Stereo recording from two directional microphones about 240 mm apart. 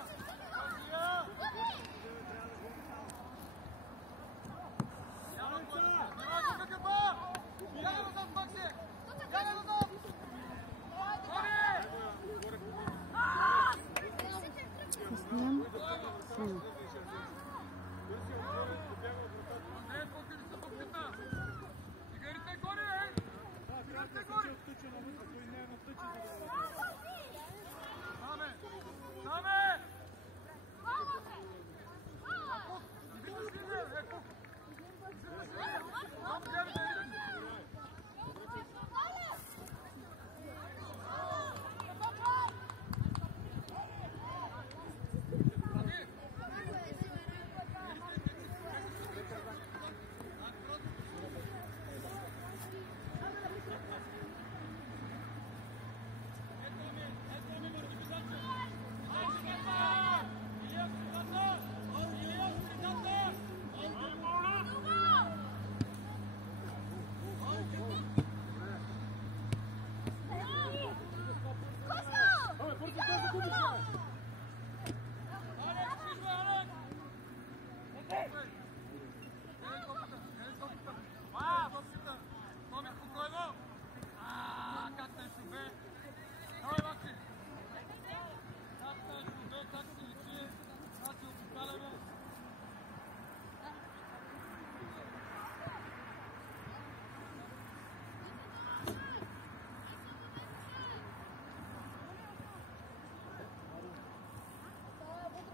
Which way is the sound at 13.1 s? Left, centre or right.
Centre.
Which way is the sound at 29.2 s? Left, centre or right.
Centre.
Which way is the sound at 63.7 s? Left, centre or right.
Right.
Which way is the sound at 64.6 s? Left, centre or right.
Right.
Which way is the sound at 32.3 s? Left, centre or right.
Centre.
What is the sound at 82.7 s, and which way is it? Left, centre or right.
Vehicle, centre.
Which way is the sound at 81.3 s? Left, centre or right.
Centre.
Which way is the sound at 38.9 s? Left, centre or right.
Centre.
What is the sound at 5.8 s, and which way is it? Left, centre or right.
Run, left.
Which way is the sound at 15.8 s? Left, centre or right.
Left.